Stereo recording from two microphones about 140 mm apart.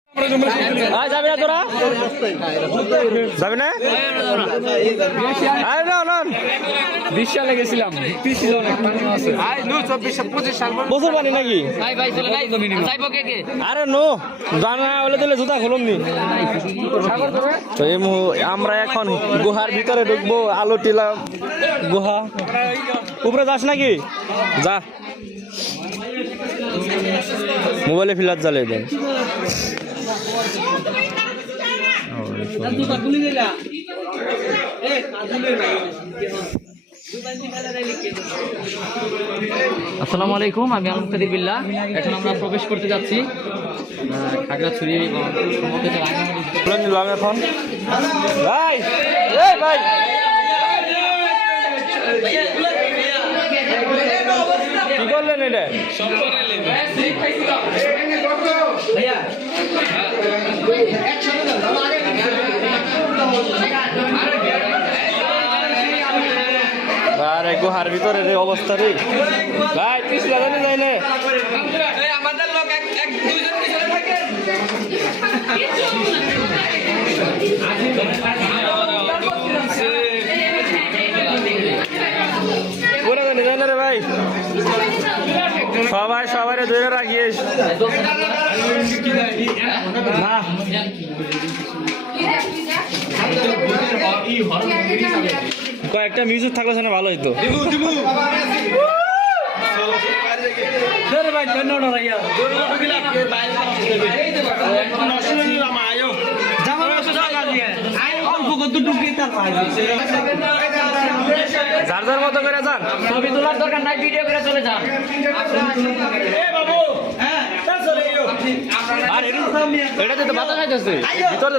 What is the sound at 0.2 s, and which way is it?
Chatter, 90° right.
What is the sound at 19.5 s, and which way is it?
Speech, 35° right (ahead or behind).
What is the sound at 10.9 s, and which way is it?
A man's voice, 55° right (ahead or behind).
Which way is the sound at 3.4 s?
20° right (ahead or behind).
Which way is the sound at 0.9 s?
35° right (ahead or behind).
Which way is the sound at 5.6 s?
30° right (ahead or behind).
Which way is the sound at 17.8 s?
30° right (ahead or behind).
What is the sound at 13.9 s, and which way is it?
A man's voice, 35° right (ahead or behind).